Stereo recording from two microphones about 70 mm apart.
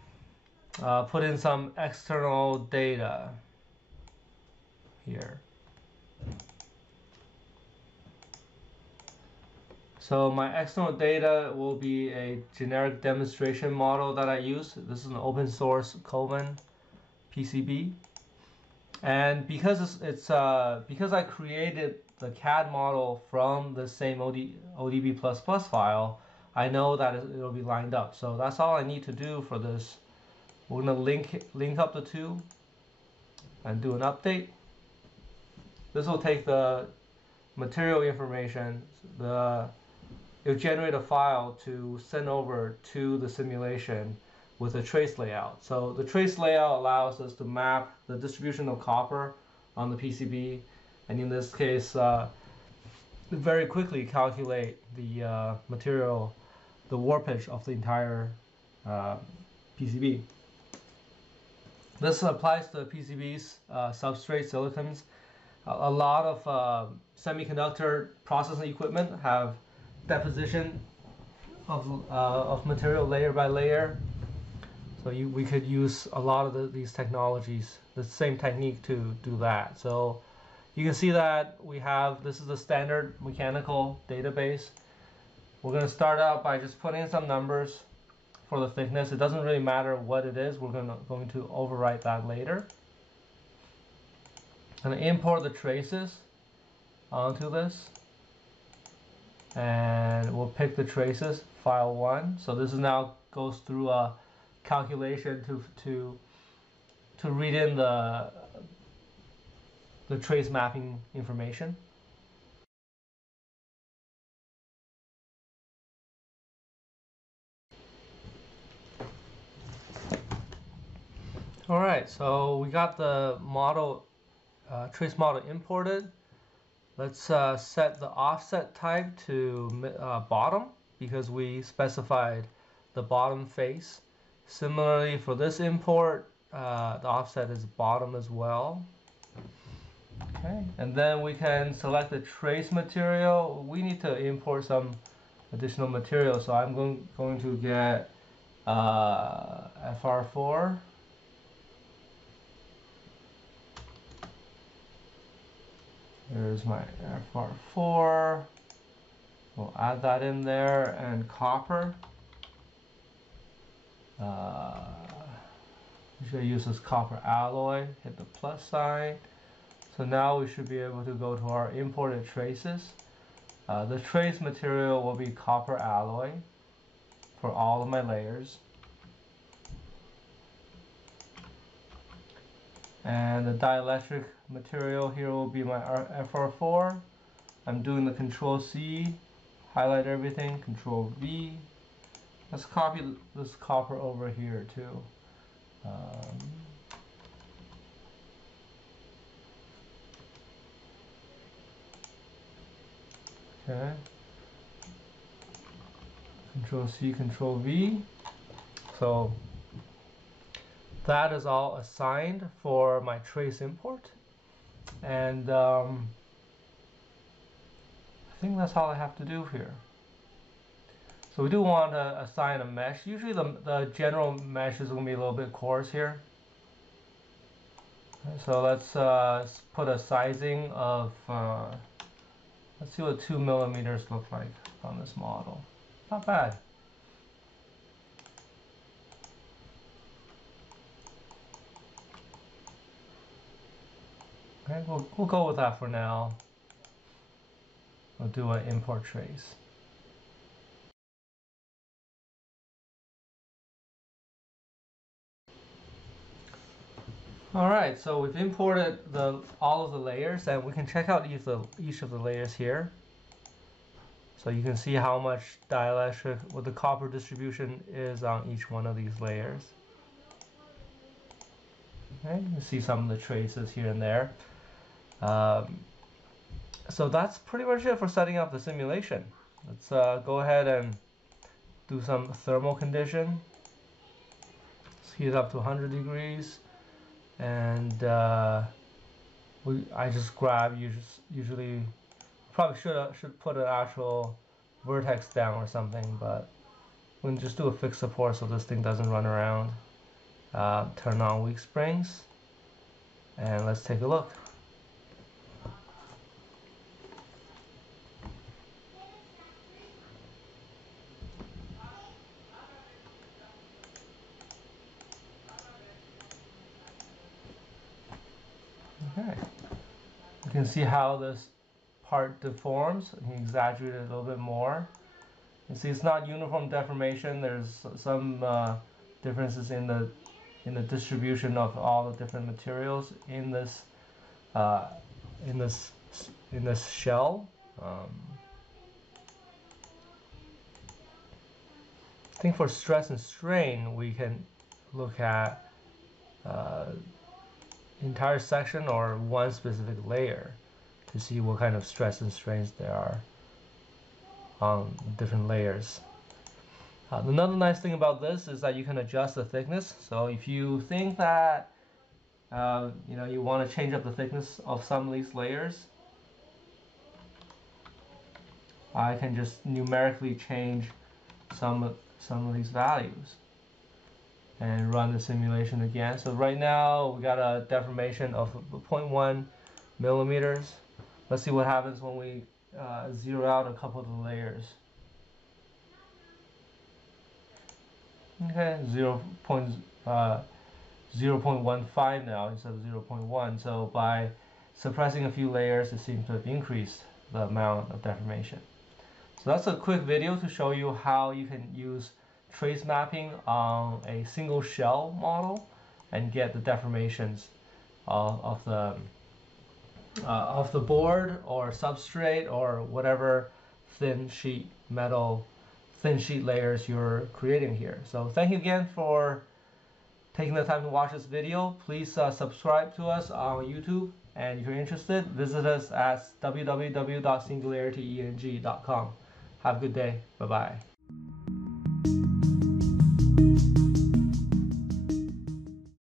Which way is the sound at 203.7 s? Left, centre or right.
Right.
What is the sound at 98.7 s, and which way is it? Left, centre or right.
Computer keyboard, right.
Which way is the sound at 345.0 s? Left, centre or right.
Centre.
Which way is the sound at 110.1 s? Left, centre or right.
Centre.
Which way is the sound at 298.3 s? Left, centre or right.
Centre.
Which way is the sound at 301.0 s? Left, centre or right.
Right.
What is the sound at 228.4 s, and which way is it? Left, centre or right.
Speech, right.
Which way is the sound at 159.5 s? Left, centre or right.
Centre.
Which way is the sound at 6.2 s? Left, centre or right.
Right.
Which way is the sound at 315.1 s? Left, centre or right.
Right.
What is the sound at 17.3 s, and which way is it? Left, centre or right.
Speech, centre.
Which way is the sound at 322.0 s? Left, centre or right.
Right.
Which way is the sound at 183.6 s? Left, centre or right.
Centre.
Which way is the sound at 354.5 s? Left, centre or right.
Centre.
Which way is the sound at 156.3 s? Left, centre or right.
Centre.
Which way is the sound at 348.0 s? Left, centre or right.
Centre.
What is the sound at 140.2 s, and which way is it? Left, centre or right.
Speech, right.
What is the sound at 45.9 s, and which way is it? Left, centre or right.
Speech, centre.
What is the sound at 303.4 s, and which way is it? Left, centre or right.
Speech, centre.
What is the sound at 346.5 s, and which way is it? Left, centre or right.
A man's voice, centre.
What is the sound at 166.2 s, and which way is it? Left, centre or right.
Speech, centre.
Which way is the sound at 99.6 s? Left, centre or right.
Centre.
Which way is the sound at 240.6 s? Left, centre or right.
Right.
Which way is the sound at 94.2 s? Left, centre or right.
Right.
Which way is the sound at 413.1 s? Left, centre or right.
Centre.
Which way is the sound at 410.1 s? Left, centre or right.
Centre.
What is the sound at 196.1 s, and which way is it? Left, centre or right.
Speech, right.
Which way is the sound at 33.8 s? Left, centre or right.
Right.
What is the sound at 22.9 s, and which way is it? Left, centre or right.
Speech, centre.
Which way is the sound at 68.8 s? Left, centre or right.
Centre.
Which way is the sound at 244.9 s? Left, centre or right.
Centre.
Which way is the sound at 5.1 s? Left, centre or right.
Centre.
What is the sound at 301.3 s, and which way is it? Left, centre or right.
Speech, centre.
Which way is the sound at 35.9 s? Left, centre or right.
Centre.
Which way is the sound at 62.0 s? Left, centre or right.
Centre.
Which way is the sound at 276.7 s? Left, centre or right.
Centre.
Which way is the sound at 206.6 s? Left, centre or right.
Right.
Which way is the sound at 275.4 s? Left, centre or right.
Centre.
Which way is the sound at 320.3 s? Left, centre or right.
Right.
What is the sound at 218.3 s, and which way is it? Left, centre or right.
Speech, centre.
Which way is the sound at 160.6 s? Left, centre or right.
Right.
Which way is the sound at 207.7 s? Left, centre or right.
Right.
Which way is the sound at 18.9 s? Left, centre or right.
Centre.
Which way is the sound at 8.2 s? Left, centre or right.
Right.